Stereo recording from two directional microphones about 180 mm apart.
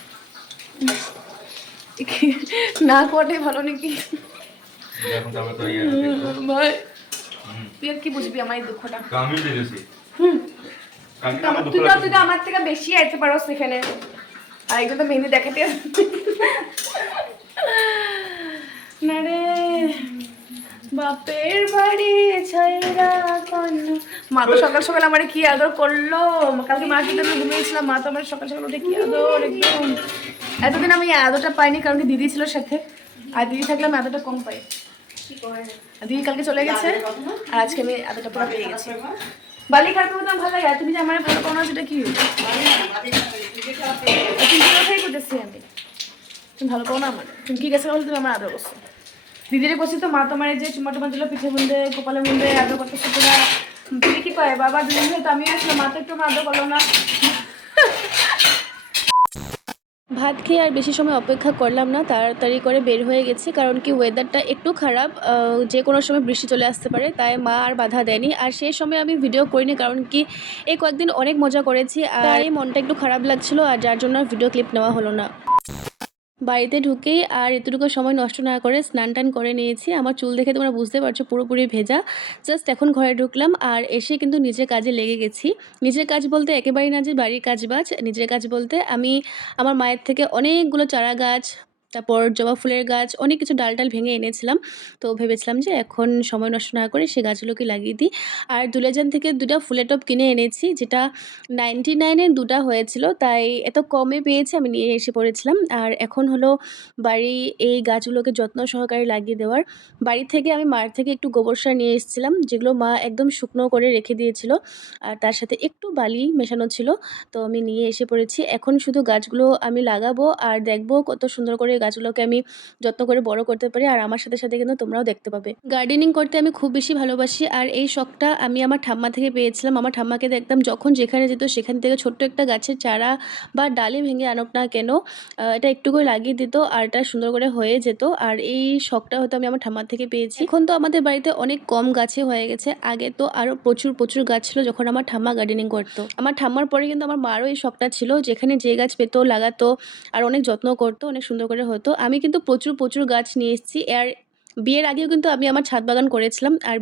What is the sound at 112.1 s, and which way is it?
Speech, 30° right (ahead or behind).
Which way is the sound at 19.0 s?
5° left (ahead or behind).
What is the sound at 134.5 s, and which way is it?
Speech, 30° right (ahead or behind).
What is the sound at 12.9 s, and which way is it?
Speech, 10° left (ahead or behind).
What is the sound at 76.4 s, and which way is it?
Speech, 25° right (ahead or behind).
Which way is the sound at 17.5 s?
10° left (ahead or behind).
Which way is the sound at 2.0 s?
Centre (ahead or behind).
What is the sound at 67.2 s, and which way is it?
Speech, 30° right (ahead or behind).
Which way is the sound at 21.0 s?
Centre (ahead or behind).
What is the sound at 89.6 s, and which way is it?
Speech, 30° right (ahead or behind).